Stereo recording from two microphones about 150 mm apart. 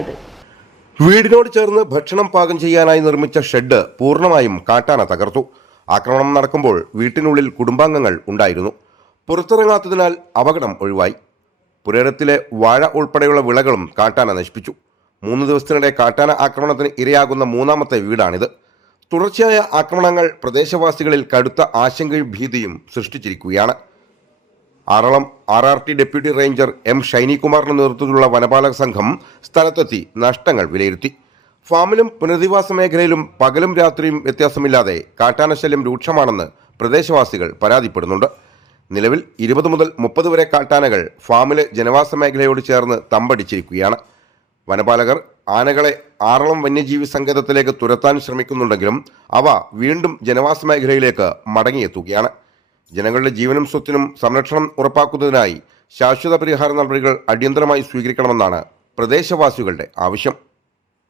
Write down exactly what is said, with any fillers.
വീടിനോട് ചേർന്ന് ഭക്ഷണം പാകം ചെയ്യാനായി നിർമ്മിച്ച ഷെഡ് പൂർണ്ണമായും കാട്ടാന തകർത്തു. ആക്രമണം നടക്കുമ്പോൾ വീട്ടിനുള്ളിൽ കുടുംബാംഗങ്ങൾ ഉണ്ടായിരുന്നു. പുറത്തിറങ്ങാത്തതിനാൽ അപകടം ഒഴിവായി. പുരയിടത്തിലെ വാഴ ഉൾപ്പെടെയുള്ള വിളകളും കാട്ടാന നശിപ്പിച്ചു. മൂന്ന് ദിവസത്തിനിടെ കാട്ടാന ആക്രമണത്തിന് ഇരയാകുന്ന മൂന്നാമത്തെ വീടാണിത്. തുടർച്ചയായ ആക്രമണങ്ങൾ പ്രദേശവാസികളിൽ കടുത്ത ആശങ്കയും ഭീതിയും സൃഷ്ടിച്ചിരിക്കുകയാണ്. Aralam R R T deputy ranger M ഷൈനികുമാറിന്റെ നേതൃത്വത്തിലുള്ള വനപാലക സംഘം സ്ഥലത്തെത്തി നഷ്ടങ്ങൾ വിലയിരുത്തി. ഫാമിലും പുനരധിവാസ മേഖലയിലും പകലും രാത്രിയും വ്യത്യാസമില്ലാതെ കാട്ടാനശല്യം രൂക്ഷമാണെന്ന് പ്രദേശവാസികൾ പരാതിപ്പെടുന്നുണ്ട്. നിലവിൽ ഇരുപത് മുതൽ മുപ്പത് വരെ കാട്ടാനകൾ ഫാമിലെ ജനവാസ മേഖലയോട് ചേർന്ന് തമ്പടിച്ചിരിക്കുകയാണ്. വനപാലകർ ആനകളെ ആറളം വന്യജീവി സങ്കേതത്തിലേക്ക് തുരത്താൻ ശ്രമിക്കുന്നുണ്ടെങ്കിലും അവ വീണ്ടും ജനവാസ മേഖലയിലേക്ക് മടങ്ങിയെത്തുകയാണ്. ജനങ്ങളുടെ ജീവനും സ്വത്തിനും സംരക്ഷണം ഉറപ്പാക്കുന്നതിനായി ശാശ്വത പരിഹാര നടപടികൾ അടിയന്തരമായി സ്വീകരിക്കണമെന്നാണ് പ്രദേശവാസികളുടെ ആവശ്യം.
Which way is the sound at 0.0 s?
Centre (ahead or behind).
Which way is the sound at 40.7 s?
25° right (ahead or behind).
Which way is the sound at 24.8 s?
30° right (ahead or behind).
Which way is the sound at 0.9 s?
25° right (ahead or behind).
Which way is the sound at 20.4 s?
25° right (ahead or behind).